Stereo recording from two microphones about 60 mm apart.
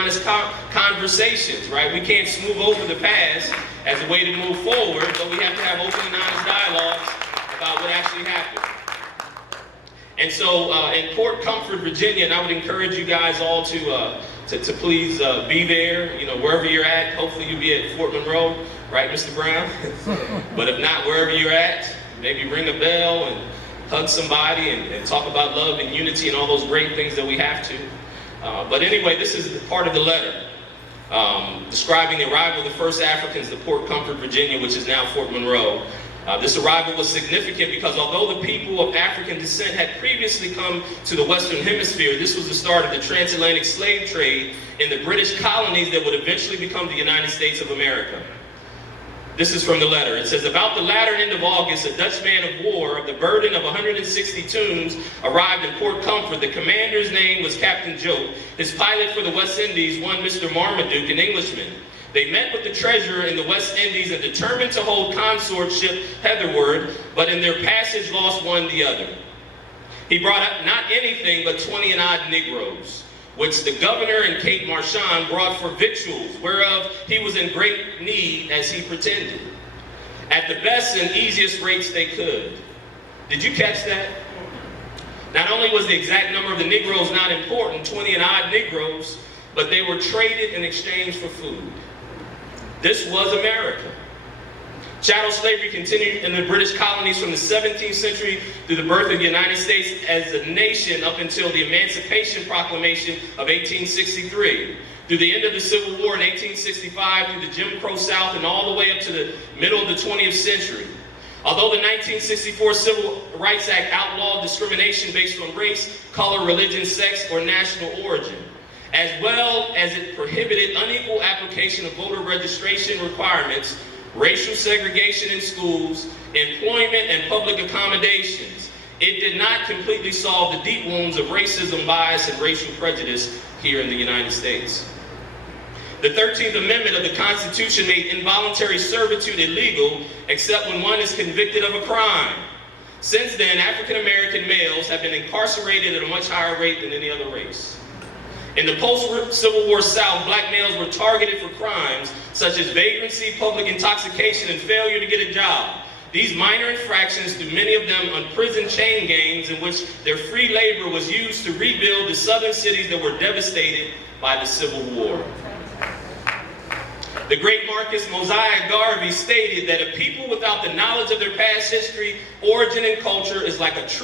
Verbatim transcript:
honest conversations, right? We can't smooth over the past as a way to move forward, but we have to have open and honest dialogues about what actually happened. And so uh, in Port Comfort, Virginia, and I would encourage you guys all to uh, to, to please uh, be there, you know, wherever you're at. Hopefully you'll be at Fort Monroe, right, Mister Brown? But if not, wherever you're at, maybe ring a bell and hug somebody and, and talk about love and unity and all those great things that we have to. Uh, but anyway, this is part of the letter um, describing the arrival of the first Africans to Port Comfort, Virginia, which is now Fort Monroe. Uh, this arrival was significant because although the people of African descent had previously come to the Western Hemisphere, this was the start of the transatlantic slave trade in the British colonies that would eventually become the United States of America. This is from the letter. It says, about the latter end of August, a Dutch man of war of the burden of one hundred sixty tuns arrived in Port Comfort. The commander's name was Captain Joke. His pilot for the West Indies, one Mister Marmaduke, an Englishman. They met with the treasurer in the West Indies and determined to hold consortship heatherward, but in their passage lost one the other. He brought up not anything but twenty and odd Negroes, which the governor and Cape Marchand brought for victuals, whereof he was in great need, as he pretended, at the best and easiest rates they could. Did you catch that? Not only was the exact number of the Negroes not important, twenty and odd Negroes, but they were traded in exchange for food. This was America. Chattel slavery continued in the British colonies from the seventeenth century through the birth of the United States as a nation up until the Emancipation Proclamation of eighteen sixty-three. Through the end of the Civil War in eighteen sixty-five, through the Jim Crow South, and all the way up to the middle of the twentieth century. Although the nineteen sixty-four Civil Rights Act outlawed discrimination based on race, color, religion, sex, or national origin, as well as it prohibited unequal application of voter registration requirements, racial segregation in schools, employment, and public accommodations, it did not completely solve the deep wounds of racism, bias, and racial prejudice here in the United States. The thirteenth Amendment of the Constitution made involuntary servitude illegal except when one is convicted of a crime. Since then, African American males have been incarcerated at a much higher rate than any other race. In the post-Civil War South, black males were targeted for crimes such as vagrancy, public intoxication, and failure to get a job. These minor infractions threw many of them on prison chain gangs in which their free labor was used to rebuild the southern cities that were devastated by the Civil War. The great Marcus Mosiah Garvey stated that a people without the knowledge of their past history, origin, and culture is like a tree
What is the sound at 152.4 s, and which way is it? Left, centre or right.
A man's voice, right.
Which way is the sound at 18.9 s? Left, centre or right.
Right.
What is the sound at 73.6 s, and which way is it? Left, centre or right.
A man's voice, right.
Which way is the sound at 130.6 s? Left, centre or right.
Right.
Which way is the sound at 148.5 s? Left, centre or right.
Right.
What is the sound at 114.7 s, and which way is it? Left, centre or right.
Speech, right.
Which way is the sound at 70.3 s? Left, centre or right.
Right.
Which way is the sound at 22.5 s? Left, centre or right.
Right.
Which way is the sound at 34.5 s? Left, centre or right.
Right.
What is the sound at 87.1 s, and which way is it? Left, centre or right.
A man's voice, right.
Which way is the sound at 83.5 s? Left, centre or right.
Right.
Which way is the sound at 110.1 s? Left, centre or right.
Right.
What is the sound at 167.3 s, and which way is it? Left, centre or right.
A man's voice, right.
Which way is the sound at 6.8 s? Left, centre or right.
Right.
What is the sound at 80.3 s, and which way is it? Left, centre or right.
A man's voice, right.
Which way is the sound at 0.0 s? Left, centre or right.
Right.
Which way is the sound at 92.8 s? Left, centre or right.
Right.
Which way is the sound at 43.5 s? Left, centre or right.
Right.